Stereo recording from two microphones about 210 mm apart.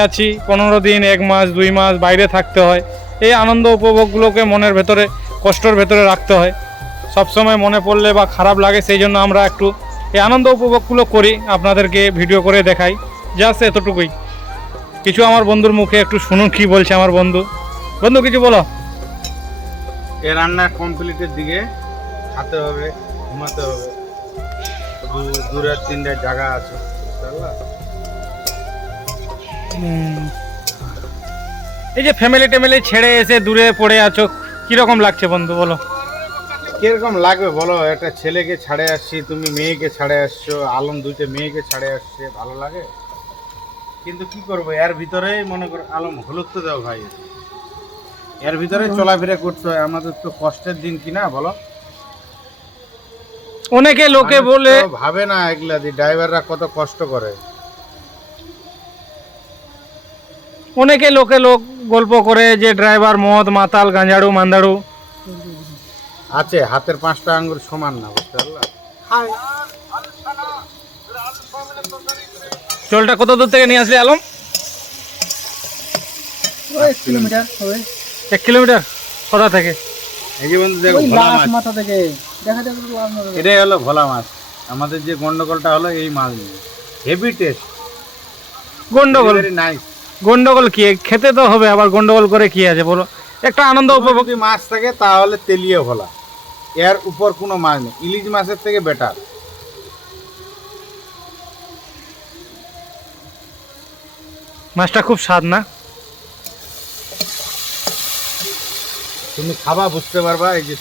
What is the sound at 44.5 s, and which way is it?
Speech, 5° right (ahead or behind).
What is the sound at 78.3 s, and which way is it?
Speech, centre (ahead or behind).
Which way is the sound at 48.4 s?
10° left (ahead or behind).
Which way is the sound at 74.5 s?
30° left (ahead or behind).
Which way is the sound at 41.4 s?
10° left (ahead or behind).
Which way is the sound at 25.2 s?
15° left (ahead or behind).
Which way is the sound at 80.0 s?
35° left (ahead or behind).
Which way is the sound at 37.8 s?
5° right (ahead or behind).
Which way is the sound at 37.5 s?
20° left (ahead or behind).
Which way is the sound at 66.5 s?
5° left (ahead or behind).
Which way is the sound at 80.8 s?
55° left (ahead or behind).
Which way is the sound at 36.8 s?
Centre (ahead or behind).